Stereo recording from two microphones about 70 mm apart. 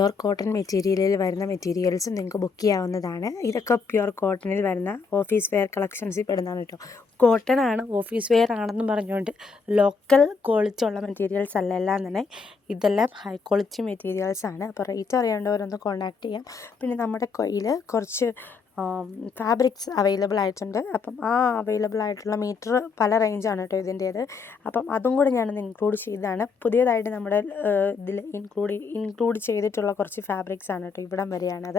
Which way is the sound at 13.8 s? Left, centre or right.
Left.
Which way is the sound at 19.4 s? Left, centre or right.
Left.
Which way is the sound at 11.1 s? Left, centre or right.
Left.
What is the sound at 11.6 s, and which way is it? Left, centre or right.
A woman's voice, centre.